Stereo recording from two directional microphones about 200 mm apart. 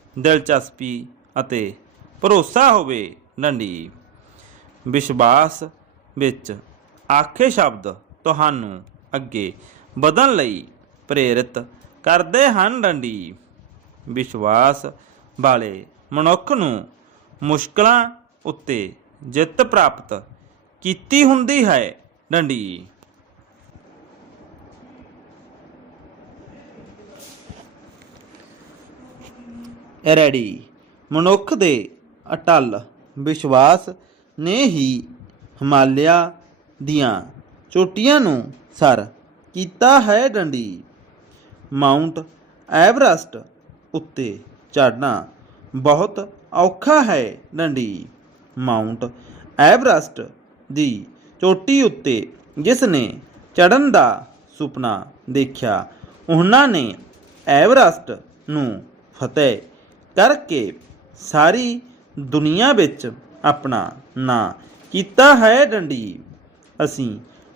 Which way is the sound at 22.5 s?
35° right (ahead or behind).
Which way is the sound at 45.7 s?
20° right (ahead or behind).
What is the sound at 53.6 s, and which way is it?
A man's voice, 15° right (ahead or behind).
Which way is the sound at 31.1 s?
20° right (ahead or behind).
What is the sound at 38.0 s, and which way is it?
Speech, 25° right (ahead or behind).